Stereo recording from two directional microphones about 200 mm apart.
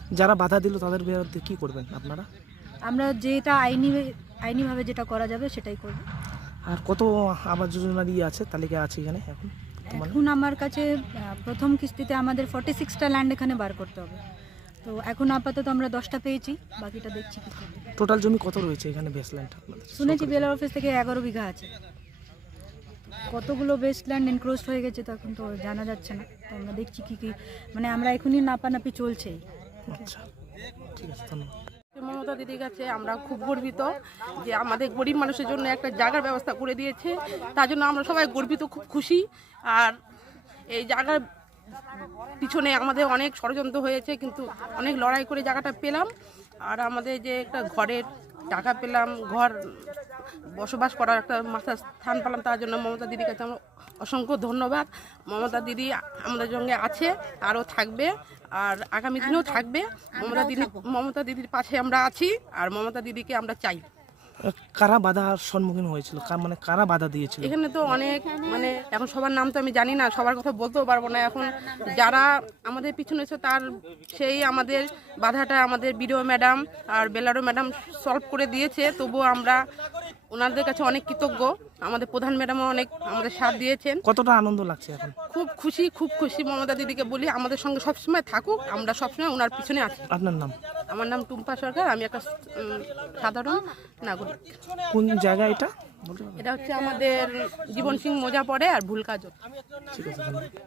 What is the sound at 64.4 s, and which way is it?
A man's voice, 35° right (ahead or behind).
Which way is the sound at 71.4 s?
50° right (ahead or behind).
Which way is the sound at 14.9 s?
Centre (ahead or behind).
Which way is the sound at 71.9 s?
5° right (ahead or behind).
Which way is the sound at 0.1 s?
30° right (ahead or behind).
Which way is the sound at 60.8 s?
Centre (ahead or behind).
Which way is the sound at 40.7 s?
5° right (ahead or behind).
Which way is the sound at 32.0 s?
5° right (ahead or behind).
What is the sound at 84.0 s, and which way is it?
Speech, 30° right (ahead or behind).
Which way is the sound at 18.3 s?
40° right (ahead or behind).